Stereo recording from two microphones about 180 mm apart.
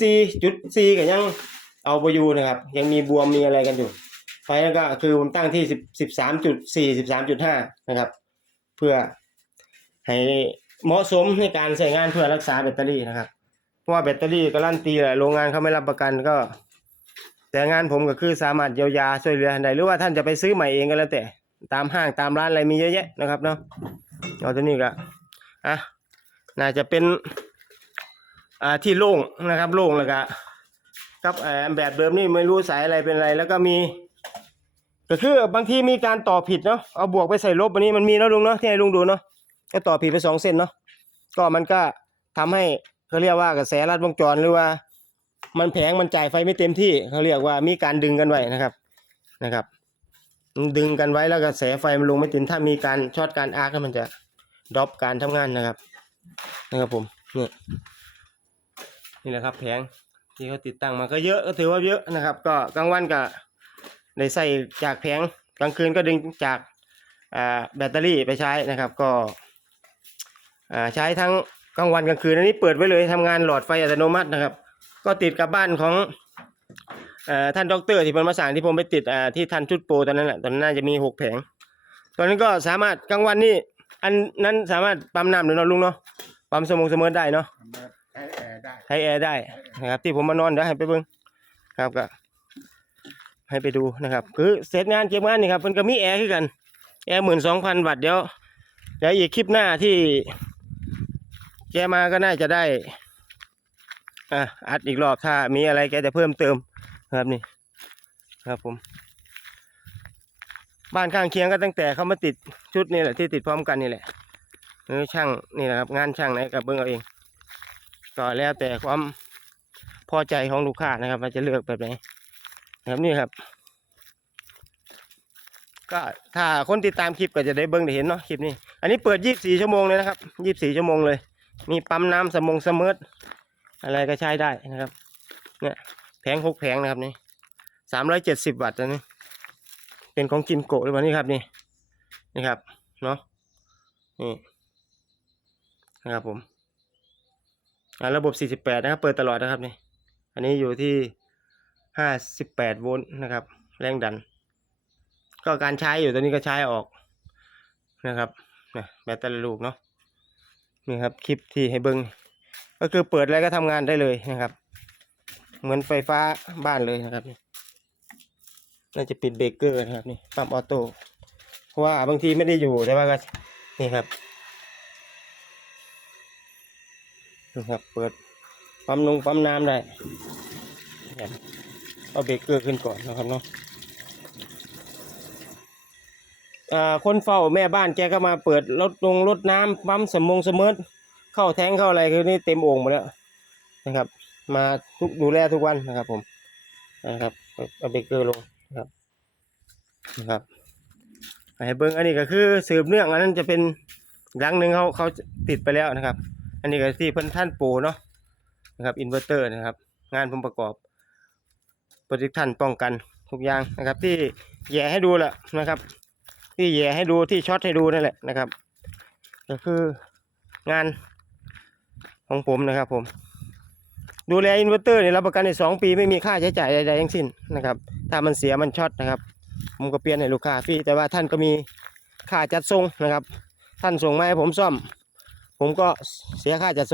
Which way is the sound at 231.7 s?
75° right (ahead or behind).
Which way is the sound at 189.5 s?
30° left (ahead or behind).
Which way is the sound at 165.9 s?
15° left (ahead or behind).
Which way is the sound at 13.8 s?
5° left (ahead or behind).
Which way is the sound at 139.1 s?
70° right (ahead or behind).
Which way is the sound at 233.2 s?
75° right (ahead or behind).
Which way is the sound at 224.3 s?
5° left (ahead or behind).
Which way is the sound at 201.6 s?
10° left (ahead or behind).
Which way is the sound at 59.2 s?
30° right (ahead or behind).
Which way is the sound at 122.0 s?
75° right (ahead or behind).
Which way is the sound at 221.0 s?
75° right (ahead or behind).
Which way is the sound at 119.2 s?
70° right (ahead or behind).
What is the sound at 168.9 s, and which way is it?
Speech, 40° left (ahead or behind).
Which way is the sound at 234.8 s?
70° right (ahead or behind).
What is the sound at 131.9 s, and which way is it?
Speech, centre (ahead or behind).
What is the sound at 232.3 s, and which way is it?
Speech, 15° left (ahead or behind).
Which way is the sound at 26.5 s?
Centre (ahead or behind).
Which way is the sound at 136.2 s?
Centre (ahead or behind).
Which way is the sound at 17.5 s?
10° left (ahead or behind).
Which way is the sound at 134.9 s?
75° right (ahead or behind).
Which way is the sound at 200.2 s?
20° left (ahead or behind).